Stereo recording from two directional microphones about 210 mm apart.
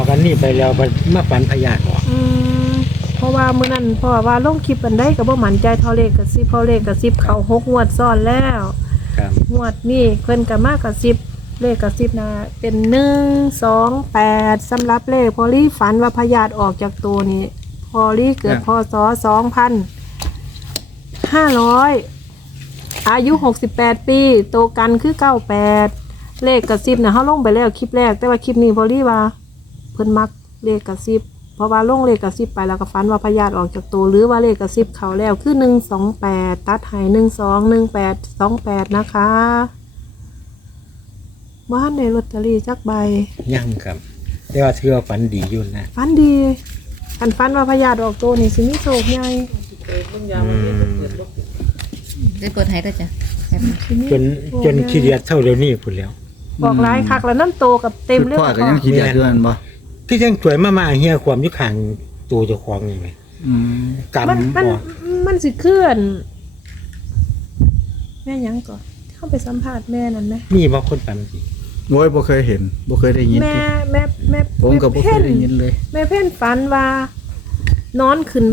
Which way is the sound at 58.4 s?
55° left (ahead or behind).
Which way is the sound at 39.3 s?
20° left (ahead or behind).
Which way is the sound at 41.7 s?
15° left (ahead or behind).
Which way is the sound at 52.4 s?
60° right (ahead or behind).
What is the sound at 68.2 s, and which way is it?
Speech, 5° right (ahead or behind).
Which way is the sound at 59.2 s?
55° left (ahead or behind).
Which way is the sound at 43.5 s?
10° right (ahead or behind).